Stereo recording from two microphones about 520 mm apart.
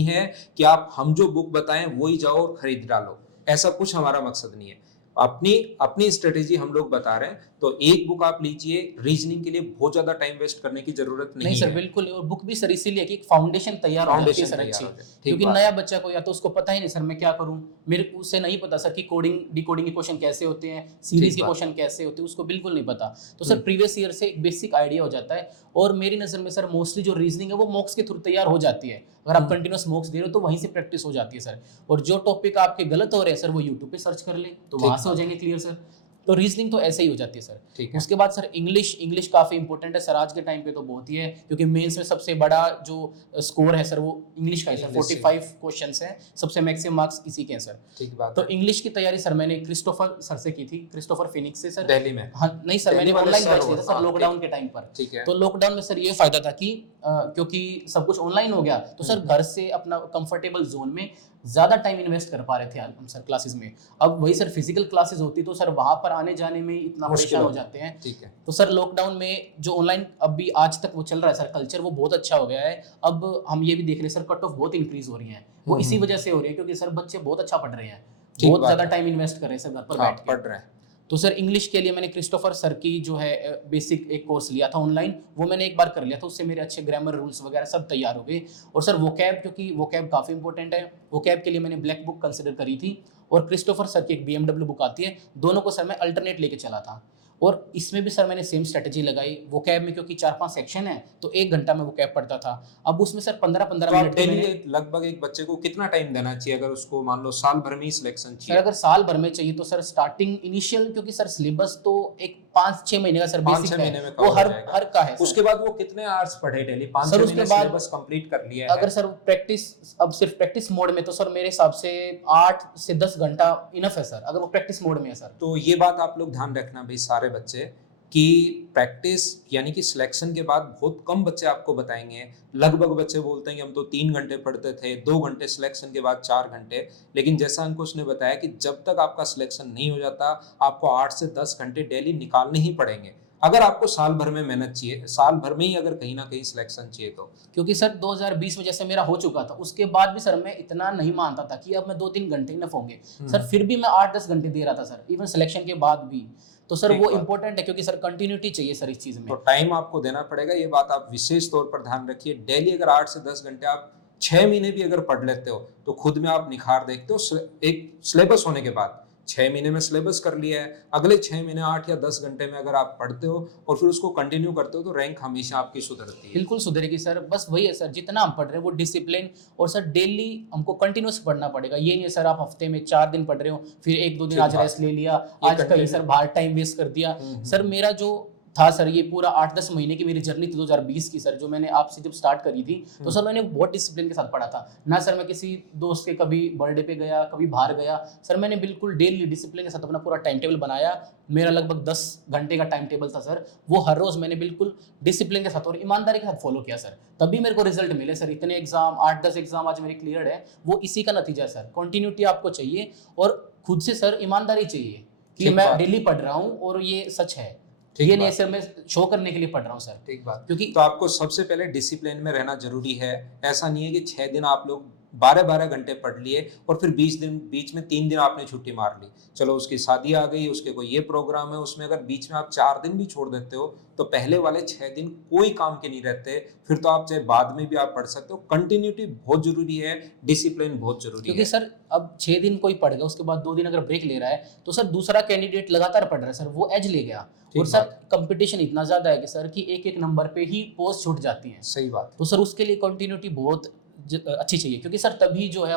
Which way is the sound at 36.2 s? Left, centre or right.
Right.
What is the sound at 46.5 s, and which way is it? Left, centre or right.
Speech, right.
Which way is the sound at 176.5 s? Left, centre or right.
Right.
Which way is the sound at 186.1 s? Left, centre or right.
Right.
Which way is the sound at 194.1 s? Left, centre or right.
Right.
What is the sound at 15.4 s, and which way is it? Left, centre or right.
Speech, right.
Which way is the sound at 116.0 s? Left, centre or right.
Left.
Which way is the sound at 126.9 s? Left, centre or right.
Left.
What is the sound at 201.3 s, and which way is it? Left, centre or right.
A man's voice, right.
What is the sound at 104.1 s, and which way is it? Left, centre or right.
Speech, left.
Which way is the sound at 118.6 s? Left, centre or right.
Right.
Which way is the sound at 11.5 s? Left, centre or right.
Right.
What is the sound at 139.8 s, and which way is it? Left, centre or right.
Speech, left.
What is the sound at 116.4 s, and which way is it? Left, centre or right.
Speech, left.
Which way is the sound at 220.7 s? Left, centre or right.
Left.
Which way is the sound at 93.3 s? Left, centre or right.
Right.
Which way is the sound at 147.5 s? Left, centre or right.
Right.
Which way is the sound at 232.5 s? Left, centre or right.
Left.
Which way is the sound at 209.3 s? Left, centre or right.
Right.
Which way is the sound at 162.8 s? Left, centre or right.
Left.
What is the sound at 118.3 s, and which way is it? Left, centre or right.
Speech, left.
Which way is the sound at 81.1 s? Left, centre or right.
Right.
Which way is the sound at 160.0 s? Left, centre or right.
Left.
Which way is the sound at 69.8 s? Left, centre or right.
Right.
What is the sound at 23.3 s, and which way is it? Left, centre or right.
Speech, right.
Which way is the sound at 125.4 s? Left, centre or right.
Left.